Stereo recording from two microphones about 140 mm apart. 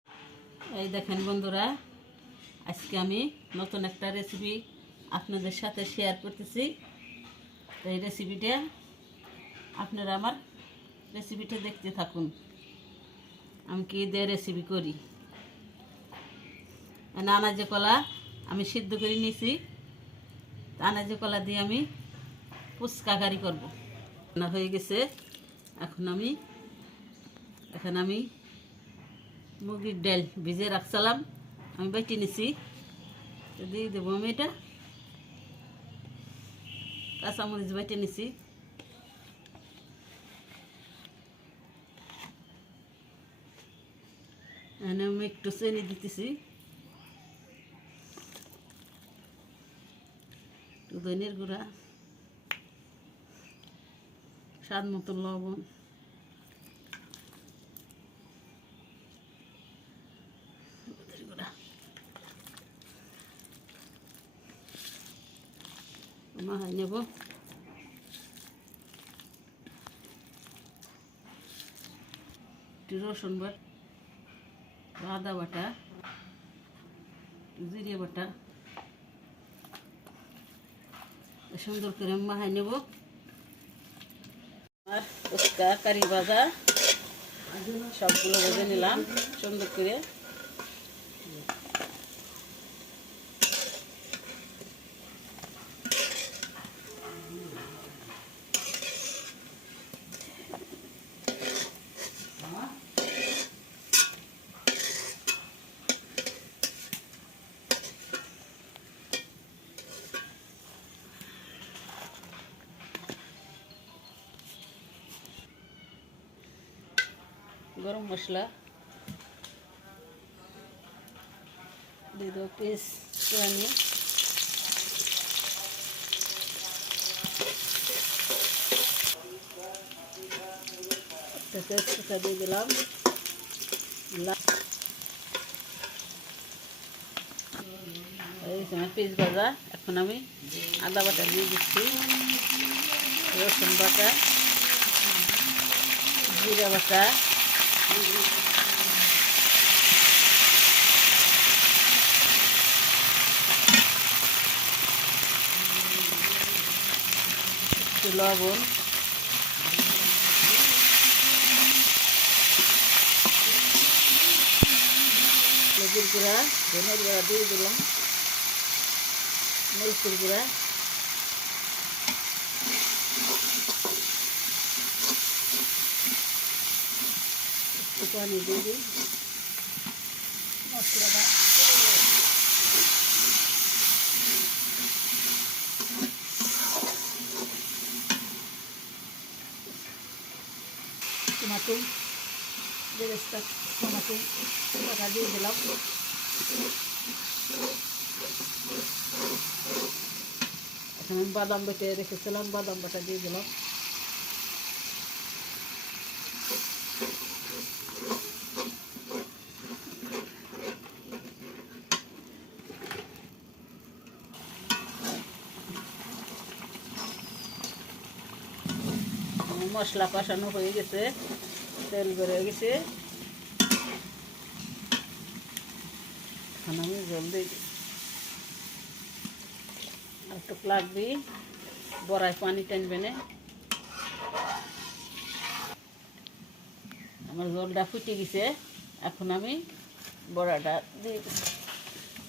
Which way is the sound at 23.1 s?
15° right (ahead or behind).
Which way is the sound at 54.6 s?
25° right (ahead or behind).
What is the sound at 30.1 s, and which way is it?
A woman's voice, 15° right (ahead or behind).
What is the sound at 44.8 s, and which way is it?
A woman's voice, 20° right (ahead or behind).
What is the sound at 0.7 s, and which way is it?
A woman's voice, 15° right (ahead or behind).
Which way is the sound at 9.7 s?
15° right (ahead or behind).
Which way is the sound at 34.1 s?
15° right (ahead or behind).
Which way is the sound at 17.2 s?
15° right (ahead or behind).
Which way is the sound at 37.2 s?
15° right (ahead or behind).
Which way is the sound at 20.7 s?
20° right (ahead or behind).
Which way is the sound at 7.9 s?
15° right (ahead or behind).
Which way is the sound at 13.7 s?
15° right (ahead or behind).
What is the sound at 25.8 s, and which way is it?
A woman's voice, 15° right (ahead or behind).